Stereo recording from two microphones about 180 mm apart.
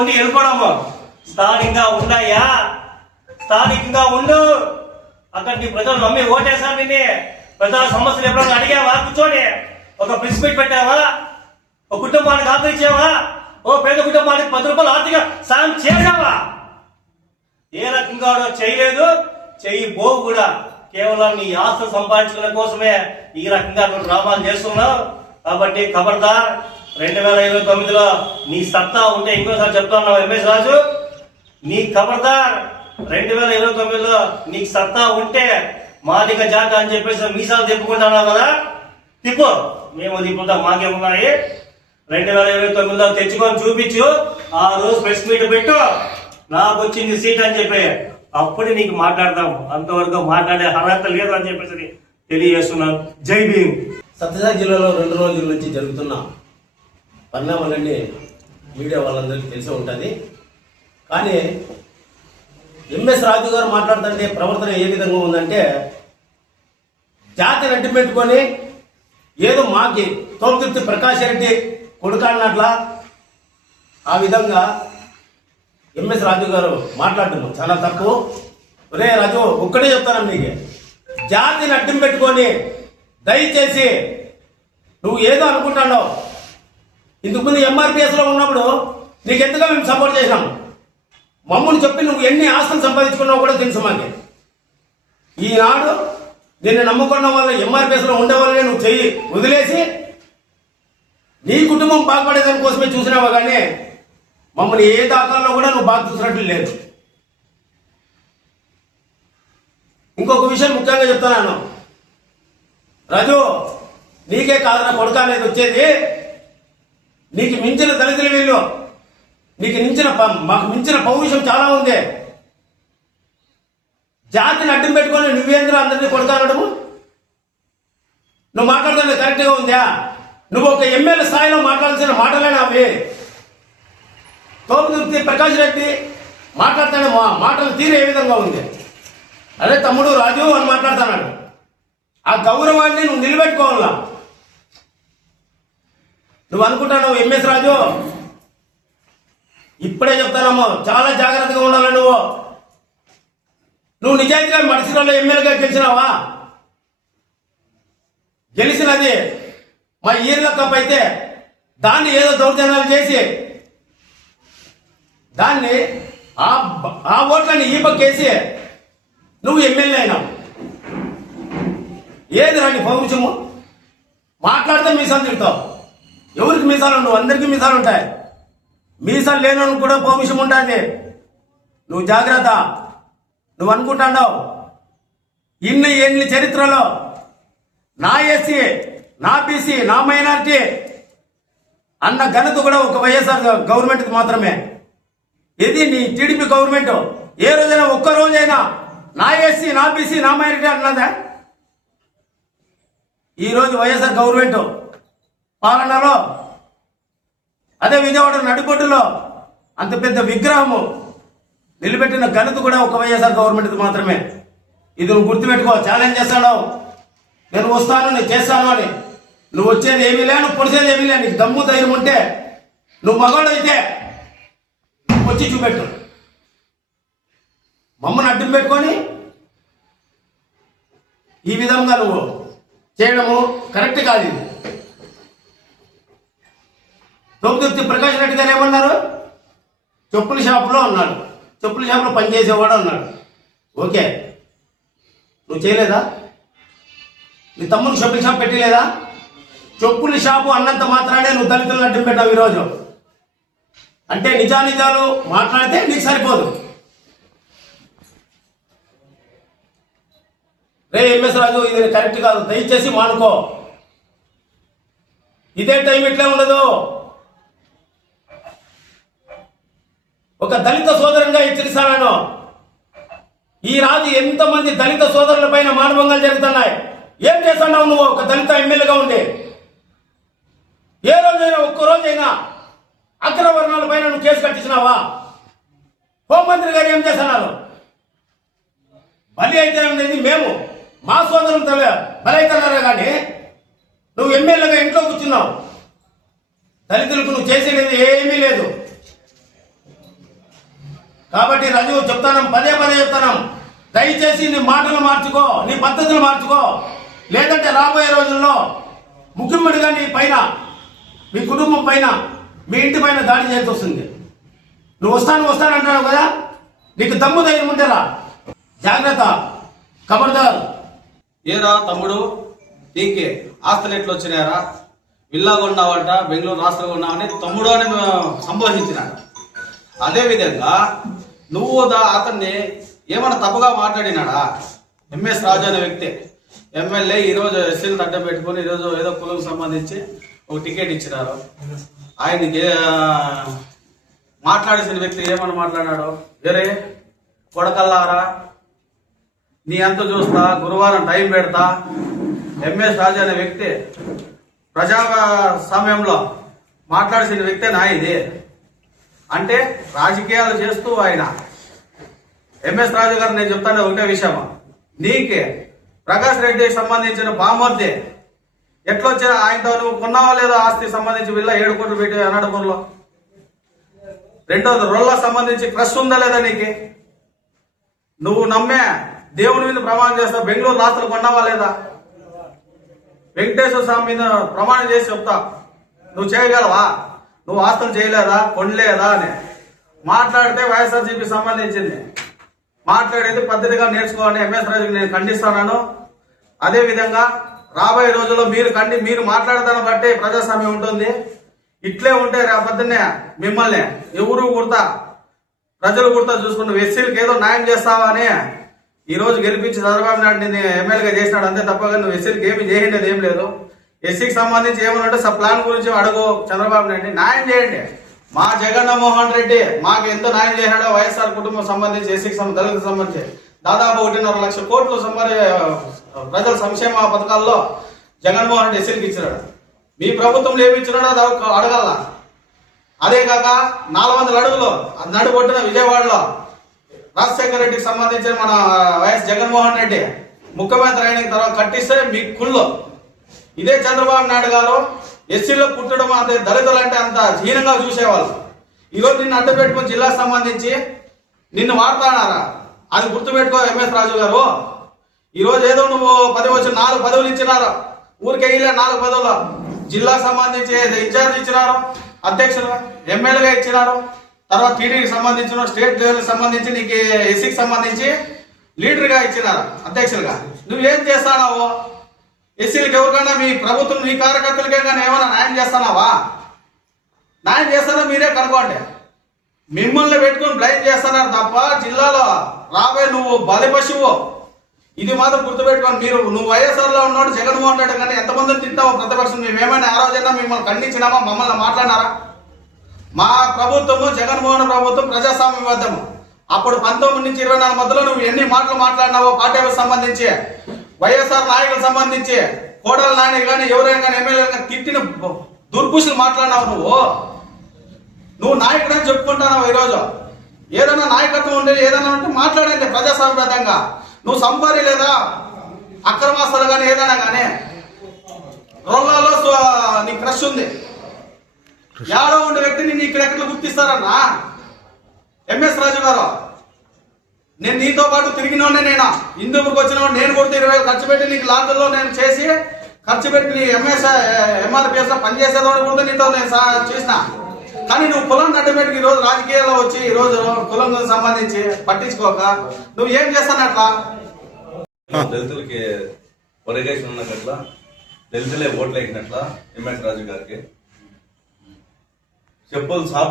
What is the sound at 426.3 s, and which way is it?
A man's voice, 30° left (ahead or behind).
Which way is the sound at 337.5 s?
5° left (ahead or behind).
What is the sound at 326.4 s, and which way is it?
A man's voice, centre (ahead or behind).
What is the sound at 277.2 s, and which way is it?
A man's voice, 10° left (ahead or behind).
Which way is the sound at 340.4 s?
Centre (ahead or behind).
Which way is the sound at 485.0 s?
30° left (ahead or behind).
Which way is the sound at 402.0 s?
Centre (ahead or behind).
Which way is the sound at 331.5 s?
5° left (ahead or behind).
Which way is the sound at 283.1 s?
10° left (ahead or behind).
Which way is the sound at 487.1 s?
30° left (ahead or behind).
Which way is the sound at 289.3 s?
10° left (ahead or behind).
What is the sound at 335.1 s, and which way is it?
A man's voice, 5° left (ahead or behind).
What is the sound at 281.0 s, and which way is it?
A man's voice, 10° left (ahead or behind).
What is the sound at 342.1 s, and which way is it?
A man's voice, 5° left (ahead or behind).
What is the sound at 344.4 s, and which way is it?
A man's voice, 5° left (ahead or behind).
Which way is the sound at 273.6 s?
10° left (ahead or behind).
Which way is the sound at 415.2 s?
Centre (ahead or behind).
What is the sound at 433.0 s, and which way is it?
A man's voice, 30° left (ahead or behind).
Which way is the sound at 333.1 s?
5° left (ahead or behind).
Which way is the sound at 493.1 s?
30° left (ahead or behind).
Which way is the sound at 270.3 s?
10° left (ahead or behind).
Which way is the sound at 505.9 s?
30° left (ahead or behind).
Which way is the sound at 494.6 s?
30° left (ahead or behind).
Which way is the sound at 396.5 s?
Centre (ahead or behind).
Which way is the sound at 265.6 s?
10° left (ahead or behind).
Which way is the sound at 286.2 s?
10° left (ahead or behind).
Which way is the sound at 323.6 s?
5° left (ahead or behind).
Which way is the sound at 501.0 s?
30° left (ahead or behind).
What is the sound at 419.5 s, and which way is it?
A man's voice, 30° left (ahead or behind).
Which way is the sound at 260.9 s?
10° left (ahead or behind).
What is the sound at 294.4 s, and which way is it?
A man's voice, 10° left (ahead or behind).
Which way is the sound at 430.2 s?
30° left (ahead or behind).